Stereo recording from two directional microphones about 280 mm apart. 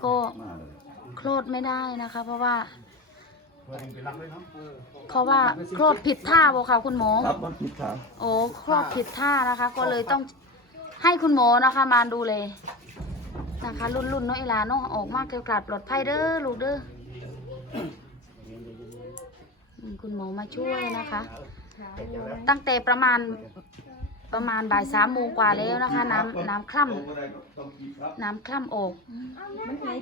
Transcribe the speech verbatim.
ก็โคลดไม่ได้นะคะเพราะว่าเพราะว่าโคลดผิดท่าบอกค่ะคุณหมอครับมันผิดท่าโอ้โคลดผิดท่านะคะก็เลยต้องให้คุณหมอนะคะมาดูเลยนะคะรุ่นรุ่นน้อยลาเนาะออกมากเกลียวกราดปลอดภัยเด้อลูกเด้อคุณหมอมาช่วยนะคะตั้งแต่ประมาณประมาณบ่ายสามโมงกว่าแล้วนะคะน้ำน้ำคล่ำน้ำคล่ำออก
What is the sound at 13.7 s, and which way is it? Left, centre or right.
Speech, centre.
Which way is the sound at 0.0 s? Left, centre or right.
Centre.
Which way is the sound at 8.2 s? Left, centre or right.
Centre.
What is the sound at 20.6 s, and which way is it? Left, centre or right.
A child's voice, left.